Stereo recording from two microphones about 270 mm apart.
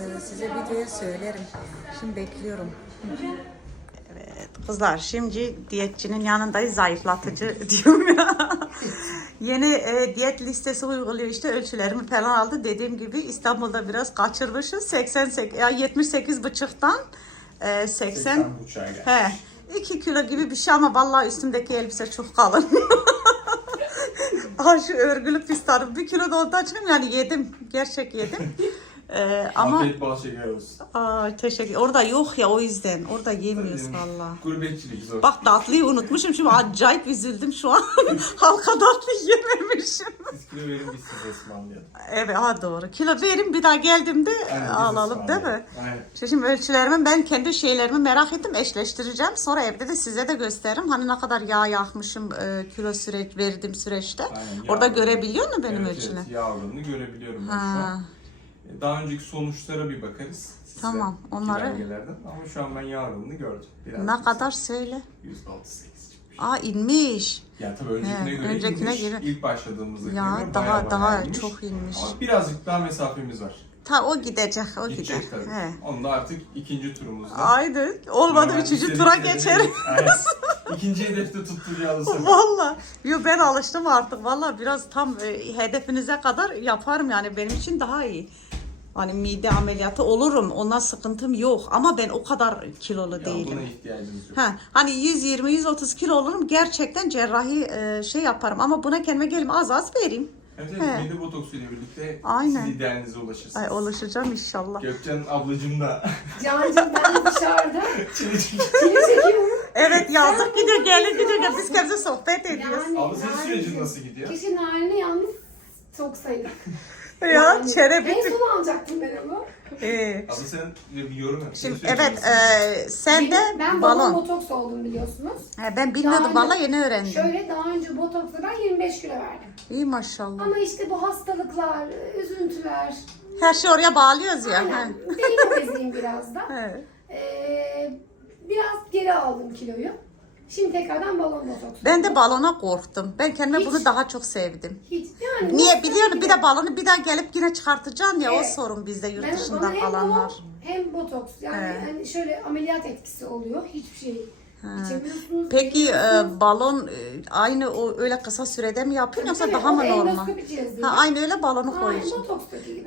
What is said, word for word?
Size videoya söylerim. Şimdi bekliyorum. Evet kızlar, şimdi diyetçinin yanındayız, zayıflatıcı diyorum ya. Yeni e, diyet listesi uyguluyor, işte ölçülerimi falan aldı. Dediğim gibi İstanbul'da biraz kaçırmışız. seksen sekiz, ya yetmiş sekiz buçuktan e, seksen he, iki kilo gibi bir şey ama vallahi üstümdeki elbise çok kalın. Aha şu örgülü pistanım bir kilo da ondan çıkayım, yani yedim, gerçek yedim. Ee, ama aa, teşekkür. Orada yok ya, o yüzden orada yemiyoruz valla. Gurbetçilik zor. Bak tatlıyı unutmuşum, şimdi acayip üzüldüm şu an. Halka tatlı yememişim. Siz kilo verin, biz size ısmarlayalım. Evet, ha doğru. Kilo verin, bir daha geldiğimde aynen, alalım değil mi? Aynen. Şimdi ölçülerimi, ben kendi şeylerimi merak ettim, eşleştireceğim. Sonra evde de size de gösteririm. Hani ne kadar yağ yakmışım e, kilo süreç verdiğim süreçte. Aynen, orada görebiliyor musun benim evet, ölçülerimi? Evet, yağ oranını görebiliyorum ben şu an. Daha önceki sonuçlara bir bakarız. Tamam, onları. Ama şu an ben yağ oranını gördüm. Biraz ne kadar söyle? yüzde otuz sekiz çıkmış. Aa, inmiş. Ya tabii öncekine evet, göre öncekine inmiş. Göre... İlk başladığımızda ya göre daha bayağı daha bayağı çok inmiş. Ama birazcık daha mesafemiz var. Ta o gidecek, o gidecek gider. Tabii. Onu da artık ikinci turumuzda. Aynen. Olmadı yani üçüncü tura geçeriz. İkinci hedefte tutturacağız. Valla. Yo, ben alıştım artık. Valla biraz tam e, hedefinize kadar yaparım yani, benim için daha iyi. Hani mide ameliyatı olurum, ondan sıkıntım yok ama ben o kadar kilolu ya değilim. Buna ihtiyacımız yok. Ha, hani yüz yirmi yüz otuz kilo olurum, gerçekten cerrahi e, şey yaparım ama buna kendime gelim az az vereyim. Evet, evet, mide botoksu ile birlikte aynen. Siz idealinize ulaşırsınız. Ay, ulaşacağım inşallah. Gökçen ablacığım da. Cancığım ben de dışarıda. Çile çekiyorum. Evet, yazık gidiyor, gelir gidiyor. Biz kendimize sohbet ediyoruz. Yani, abla senin sürecin nasıl gidiyor? Kişinin haline yalnız soksaydık. Ya yani, çere bitti. En son alacaktım ben ama. Ee, Abi sen bir yorum yap. Şimdi evet, e, sen de ben balon. Ben botoks oldum biliyorsunuz. He, ben bilmiyordum valla, yeni öğrendim. Şöyle daha önce botoksla ben yirmi beş kilo verdim. İyi maşallah. Ama işte bu hastalıklar, üzüntüler. Her şey oraya bağlıyoruz ya. Aynen. Beyin obeziyim biraz da. ee, biraz geri aldım kiloyu. Şimdi tekrardan balon botoks. Ben de balona korktum. Ben kendime hiç, bunu daha çok sevdim. Hiç. Yani niye biliyorum? Bir de balonu bir daha gelip yine çıkartacaksın ya, evet. O sorun bizde yurt ben, dışında falanlar. Hem, hem botoks yani, evet. Yani şöyle ameliyat etkisi oluyor. Hiçbir şey içemiyorsunuz. Peki e, balon e, aynı o öyle kısa sürede mi yapıyorsun yoksa daha mı normal? Ha, aynı öyle balonu koyuyorsun. Botoks gibi.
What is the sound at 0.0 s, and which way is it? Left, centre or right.
A woman's voice, centre.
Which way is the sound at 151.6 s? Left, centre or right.
Centre.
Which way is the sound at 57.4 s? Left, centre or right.
Centre.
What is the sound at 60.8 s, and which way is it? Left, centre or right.
A woman's voice, centre.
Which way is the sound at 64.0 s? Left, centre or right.
Centre.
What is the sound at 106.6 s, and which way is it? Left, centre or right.
Speech, centre.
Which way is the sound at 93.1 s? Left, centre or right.
Left.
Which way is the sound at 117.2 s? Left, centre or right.
Centre.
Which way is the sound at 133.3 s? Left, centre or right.
Centre.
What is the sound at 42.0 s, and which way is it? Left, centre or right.
Speech, centre.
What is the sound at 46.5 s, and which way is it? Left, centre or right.
A woman's voice, centre.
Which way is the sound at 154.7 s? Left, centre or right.
Centre.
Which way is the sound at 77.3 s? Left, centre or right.
Centre.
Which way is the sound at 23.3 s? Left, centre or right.
Centre.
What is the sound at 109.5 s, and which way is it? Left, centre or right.
Speech, centre.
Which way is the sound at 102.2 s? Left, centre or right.
Centre.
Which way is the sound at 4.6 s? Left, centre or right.
Centre.